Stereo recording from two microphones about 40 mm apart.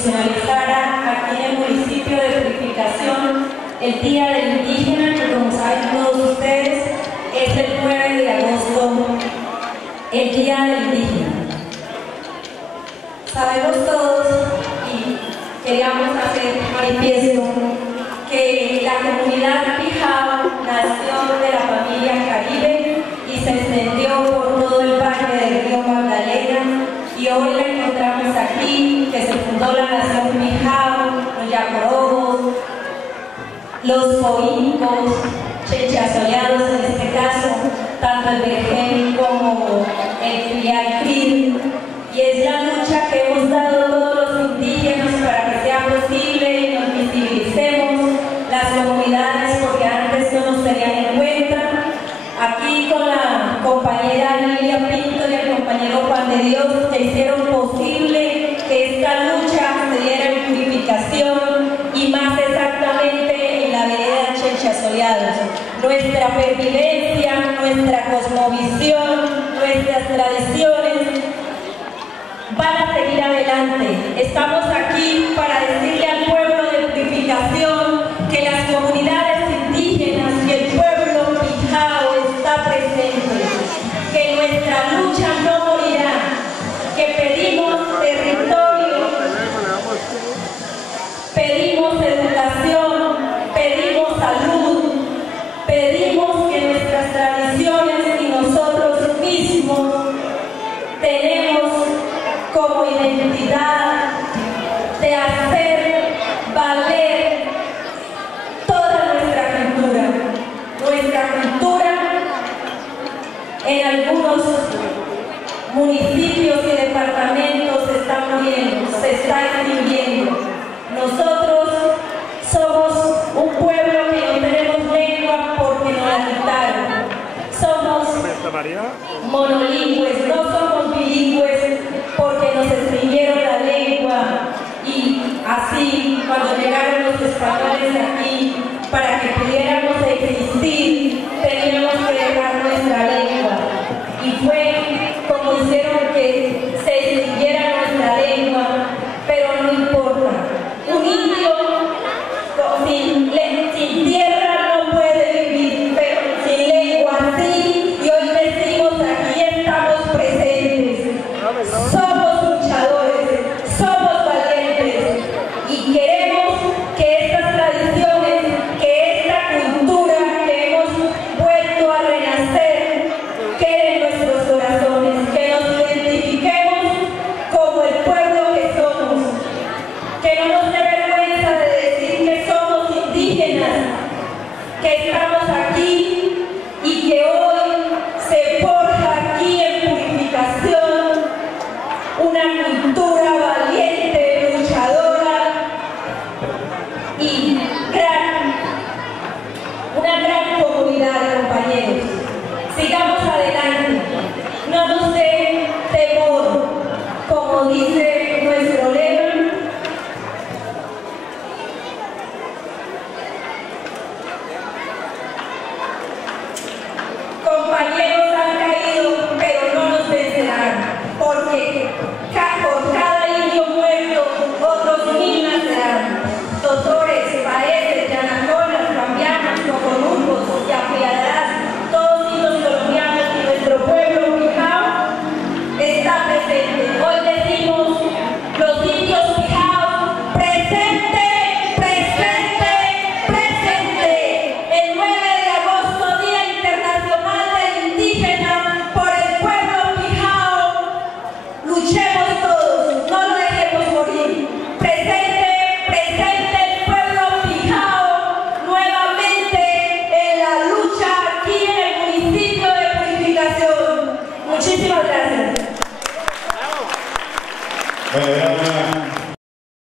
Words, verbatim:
se realizara aquí en el municipio de Purificación el Día del Indígena, que como saben todos ustedes es el nueve de agosto, el Día del Indígena. Sabemos todos y queríamos hacer manifiesto que la comunidad Pijao nació de la familia Caribe y se extendió por todo el valle del río Magdalena, y hoy la encontramos aquí, que se fundó la nación Pijao, los Yacorobos, los Coincos, Chechasoleados en este caso, tanto el Vergel como el filial Crid, y es la lucha que hemos dado todos los indígenas para que sea posible y nos visibilicemos las comunidades, porque antes no nos tenían en cuenta. Aquí con la compañera Lilia Pinto y el compañero Juan de Dios, que hicieron posible que esta lucha se diera en Purificación, y más exactamente en la vereda Chechasoleados. Nuestra pervivencia, nuestra cosmovisión, nuestras tradiciones van a seguir adelante. Estamos aquí para decirle al pueblo de Purificación que las comunidades indígenas y el pueblo Pijao está presente, que nuestra lucha no morirá, que pedimos territorio, pedimos educación, pedimos salud, pedimos que nuestras tradiciones y nosotros mismos tenemos como identidad de hacer valer toda nuestra cultura. Nuestra cultura en algunos municipios y departamentos se está muriendo, se está extinguiendo. Nosotros somos un pueblo que no tenemos lengua porque nos la quitaron. Somos monolingües, no somos bilingües porque nos extinguieron la lengua, y así cuando llegaron los españoles aquí, para que pudiéramos existir teníamos que dejar nuestra lengua, y fue como hicieron que se extinguiera nuestra lengua. Pero no importa, un indio sin, sin tierra no puede vivir, pero sin lengua sí, y hoy decimos aquí estamos presentes. Somos luchadores, somos valientes, y queremos que estas tradiciones, que esta cultura que hemos vuelto a renacer, quede en nuestros corazones, que nos identifiquemos como el pueblo que somos, que no nos dé vergüenza de decir que somos indígenas, que estamos aquí y que hoy se forja aquí en Purificación una cultura valiente, luchadora y gran, una gran comunidad, compañeros. Sigamos adelante, no nos dé temor, como dice nuestro lema. Compañeros han caído, pero no nos vencerán, porque por cada indio muerto, otros mil nacerán. Doctores, paeses, yanaconas, cambianos, coconucos, yapiadarás, todos los colombianos y nuestro pueblo Pijao está presente. Hoy decimos, los indios Pijao, presente, presente, presente. El nueve de agosto, Día Internacional del Indígena, por el pueblo Pijao. Luchemos todos, no lo dejemos morir. Presente, presente el pueblo Pijao, nuevamente en la lucha aquí en el municipio de Purificación. Muchísimas gracias.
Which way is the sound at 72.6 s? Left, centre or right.
Centre.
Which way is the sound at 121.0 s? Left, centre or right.
Centre.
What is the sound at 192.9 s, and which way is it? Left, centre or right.
Music, centre.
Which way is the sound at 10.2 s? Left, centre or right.
Centre.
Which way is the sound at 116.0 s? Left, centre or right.
Centre.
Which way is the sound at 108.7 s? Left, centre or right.
Centre.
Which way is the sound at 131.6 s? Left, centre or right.
Centre.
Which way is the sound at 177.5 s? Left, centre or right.
Centre.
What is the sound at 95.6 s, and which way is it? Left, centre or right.
Music, centre.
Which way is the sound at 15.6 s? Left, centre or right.
Centre.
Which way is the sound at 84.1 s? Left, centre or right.
Centre.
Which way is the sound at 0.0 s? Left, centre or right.
Centre.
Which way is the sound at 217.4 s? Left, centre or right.
Centre.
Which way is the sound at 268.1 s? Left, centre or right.
Centre.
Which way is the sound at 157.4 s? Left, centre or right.
Centre.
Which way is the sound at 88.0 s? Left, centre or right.
Centre.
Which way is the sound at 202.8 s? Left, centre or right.
Centre.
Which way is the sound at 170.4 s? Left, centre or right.
Centre.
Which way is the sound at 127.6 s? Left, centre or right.
Centre.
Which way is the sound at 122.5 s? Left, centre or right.
Centre.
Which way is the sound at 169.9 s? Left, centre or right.
Centre.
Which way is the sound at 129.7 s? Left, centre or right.
Centre.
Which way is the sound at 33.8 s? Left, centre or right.
Right.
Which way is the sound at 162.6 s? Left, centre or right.
Centre.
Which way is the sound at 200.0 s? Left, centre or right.
Centre.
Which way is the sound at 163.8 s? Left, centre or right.
Centre.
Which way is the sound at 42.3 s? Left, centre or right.
Centre.